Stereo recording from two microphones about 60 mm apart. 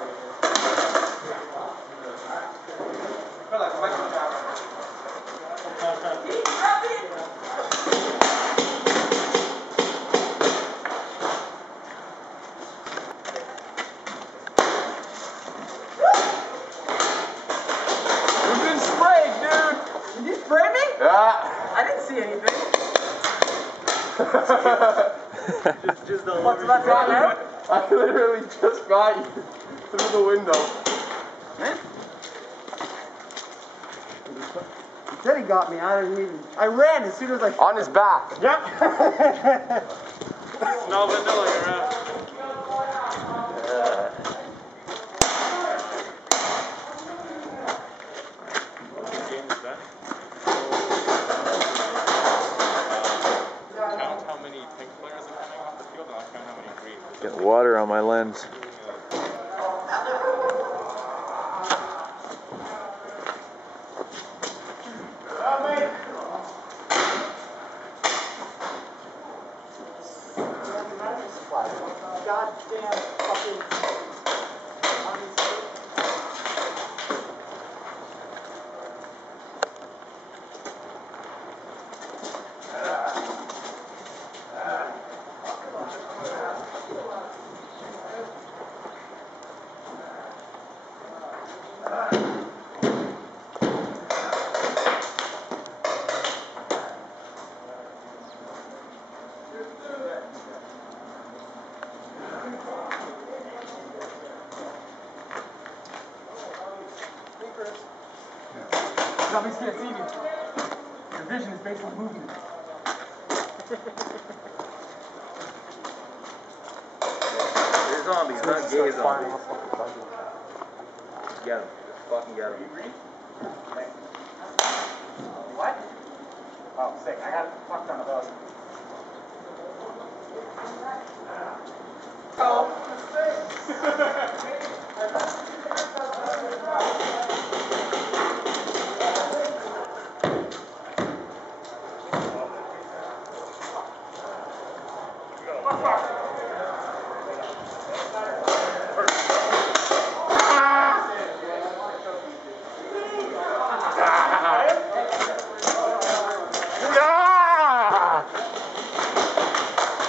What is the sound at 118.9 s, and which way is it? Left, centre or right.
Speech, centre.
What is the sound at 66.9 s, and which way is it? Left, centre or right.
Creak, centre.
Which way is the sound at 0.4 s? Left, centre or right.
Centre.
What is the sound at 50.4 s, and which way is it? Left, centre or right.
Engine, centre.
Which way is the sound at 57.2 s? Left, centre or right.
Centre.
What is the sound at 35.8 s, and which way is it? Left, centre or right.
Speech, centre.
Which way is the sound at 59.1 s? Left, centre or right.
Centre.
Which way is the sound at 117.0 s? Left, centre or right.
Centre.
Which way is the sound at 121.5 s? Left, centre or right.
Centre.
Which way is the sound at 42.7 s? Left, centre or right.
Centre.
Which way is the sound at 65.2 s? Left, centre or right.
Centre.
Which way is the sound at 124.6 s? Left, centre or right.
Centre.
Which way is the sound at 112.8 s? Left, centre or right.
Centre.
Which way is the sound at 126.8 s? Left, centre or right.
Centre.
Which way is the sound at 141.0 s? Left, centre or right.
Centre.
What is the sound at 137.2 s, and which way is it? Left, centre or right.
Tap, centre.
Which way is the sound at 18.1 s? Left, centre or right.
Centre.